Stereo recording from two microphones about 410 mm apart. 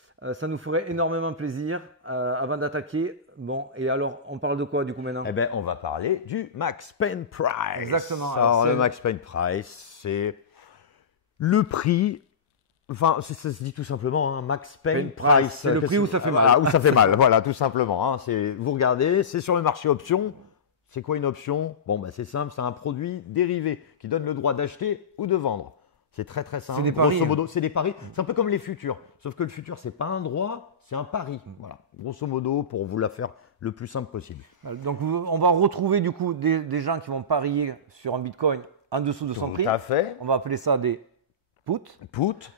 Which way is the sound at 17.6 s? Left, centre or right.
Left.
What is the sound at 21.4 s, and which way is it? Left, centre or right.
Speech, left.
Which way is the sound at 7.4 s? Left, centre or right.
Left.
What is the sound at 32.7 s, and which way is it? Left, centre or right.
Speech, left.